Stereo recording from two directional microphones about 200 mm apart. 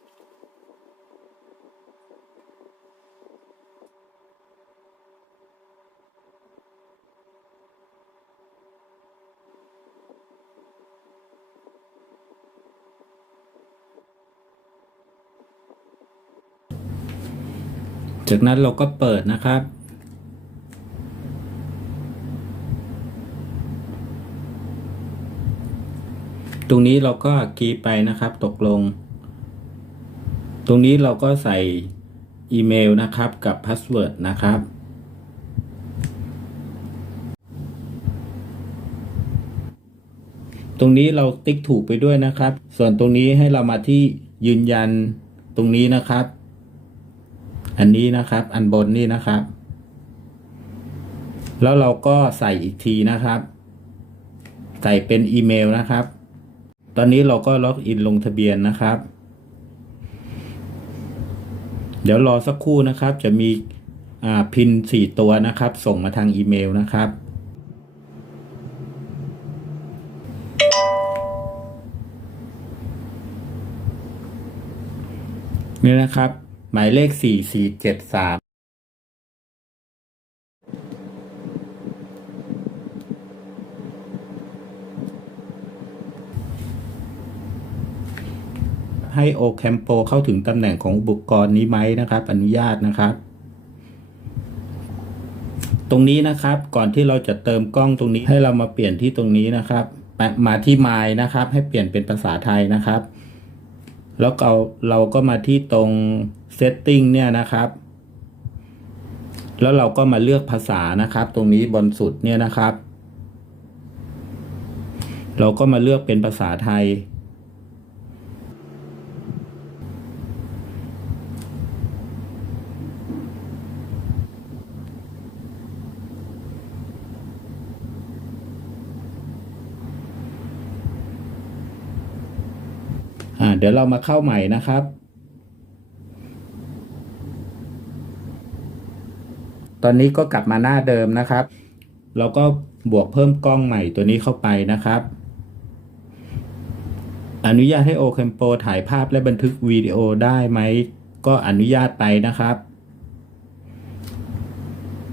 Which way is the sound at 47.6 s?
35° right (ahead or behind).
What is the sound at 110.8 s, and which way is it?
Speech, 30° right (ahead or behind).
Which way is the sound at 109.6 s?
35° right (ahead or behind).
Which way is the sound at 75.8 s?
35° right (ahead or behind).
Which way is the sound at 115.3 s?
35° right (ahead or behind).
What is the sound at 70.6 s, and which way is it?
Doorbell, 5° left (ahead or behind).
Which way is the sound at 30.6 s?
30° right (ahead or behind).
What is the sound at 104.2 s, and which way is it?
Speech, 35° right (ahead or behind).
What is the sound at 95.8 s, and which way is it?
Speech, 35° right (ahead or behind).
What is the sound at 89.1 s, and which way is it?
Speech, 35° right (ahead or behind).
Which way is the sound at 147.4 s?
35° right (ahead or behind).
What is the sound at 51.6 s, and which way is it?
Speech, 30° right (ahead or behind).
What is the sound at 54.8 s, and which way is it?
Speech, 35° right (ahead or behind).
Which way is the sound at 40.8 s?
30° right (ahead or behind).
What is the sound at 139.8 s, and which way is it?
Speech, 15° right (ahead or behind).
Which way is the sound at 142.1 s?
35° right (ahead or behind).